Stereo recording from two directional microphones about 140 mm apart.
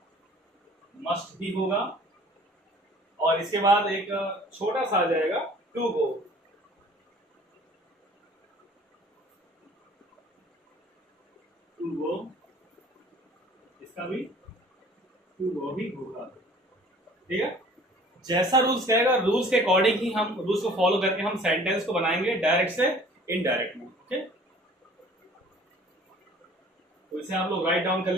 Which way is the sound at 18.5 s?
30° right (ahead or behind).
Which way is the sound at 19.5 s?
Centre (ahead or behind).